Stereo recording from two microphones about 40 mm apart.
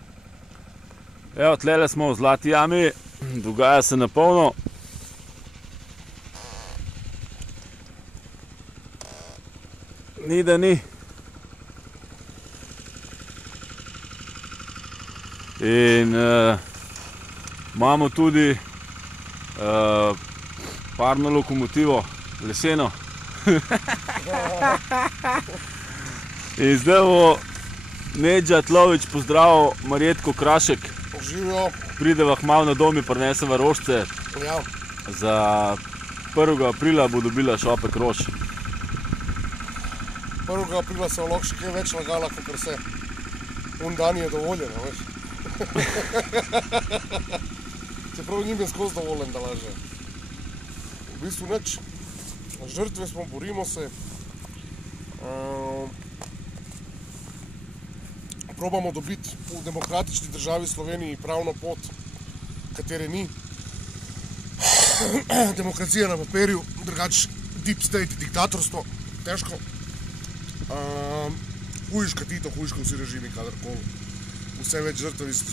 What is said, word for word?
Evo, tlele smo v Zlati jami, dogaja se na polno. Ni da ni. In uh, imamo tudi uh, parno lokomotivo, leseno. In zdaj bo Nedžad Lovič pozdravil Marjetko Krašek. Živijo. Prideva malo na dom in prineseva rožce. Ja. Za prvega aprila bo dobila šopek rož. prvega aprila se lahko še kaj več lagala, kot se un dan je dovoljeno, veš. Čeprav njim je skozi dovoljen, da laže. V bistvu nič. Na žrtve smo, borimo se. Uh, probamo dobiti v demokratični državi Sloveniji pravno pot, katere ni. Demokracija na papirju, drugač deep state, diktatorstvo, težko. Uh, hujiška Tito, hujiška vsi režimi, kadarkoli. Vse več žrtev iz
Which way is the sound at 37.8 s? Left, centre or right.
Centre.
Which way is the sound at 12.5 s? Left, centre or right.
Left.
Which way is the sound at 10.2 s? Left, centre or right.
Left.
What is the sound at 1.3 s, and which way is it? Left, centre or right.
Speech, right.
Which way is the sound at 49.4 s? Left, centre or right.
Centre.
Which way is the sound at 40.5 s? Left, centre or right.
Centre.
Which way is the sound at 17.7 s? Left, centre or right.
Centre.